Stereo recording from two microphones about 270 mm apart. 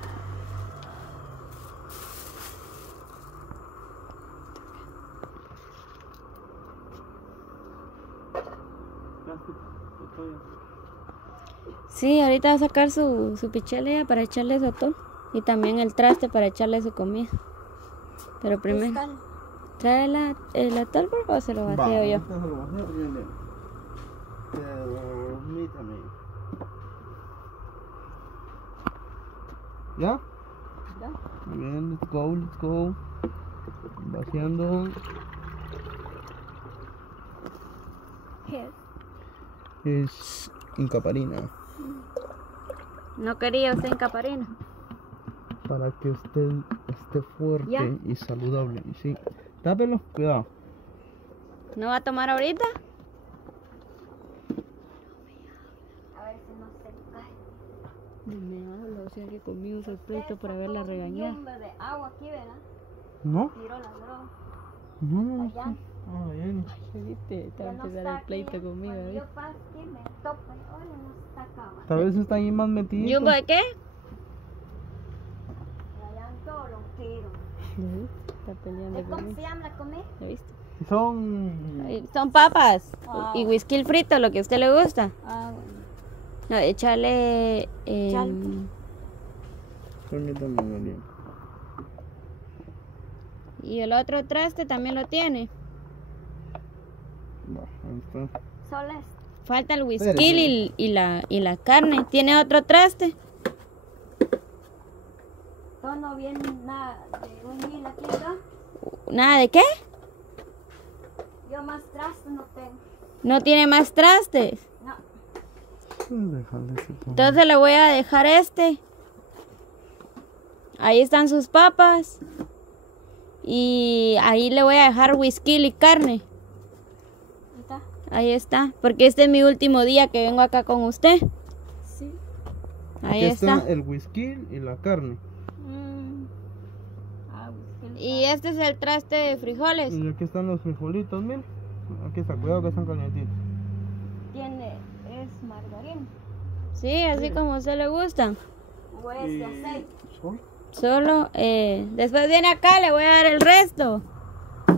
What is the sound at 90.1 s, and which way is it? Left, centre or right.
Speech, left.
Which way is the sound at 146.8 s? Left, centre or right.
Centre.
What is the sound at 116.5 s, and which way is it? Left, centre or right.
Speech, left.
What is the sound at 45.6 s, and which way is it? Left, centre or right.
Speech, left.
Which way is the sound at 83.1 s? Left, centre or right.
Centre.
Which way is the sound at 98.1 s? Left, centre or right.
Left.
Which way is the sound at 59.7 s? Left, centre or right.
Centre.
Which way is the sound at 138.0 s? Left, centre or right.
Centre.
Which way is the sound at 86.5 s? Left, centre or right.
Left.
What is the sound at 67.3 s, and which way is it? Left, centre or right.
A woman's voice, centre.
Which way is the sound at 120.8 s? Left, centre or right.
Centre.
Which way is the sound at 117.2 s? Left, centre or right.
Left.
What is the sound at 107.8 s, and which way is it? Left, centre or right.
Speech, centre.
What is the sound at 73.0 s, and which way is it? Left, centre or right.
Speech, centre.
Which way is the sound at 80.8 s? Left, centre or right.
Centre.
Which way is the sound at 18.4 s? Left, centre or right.
Left.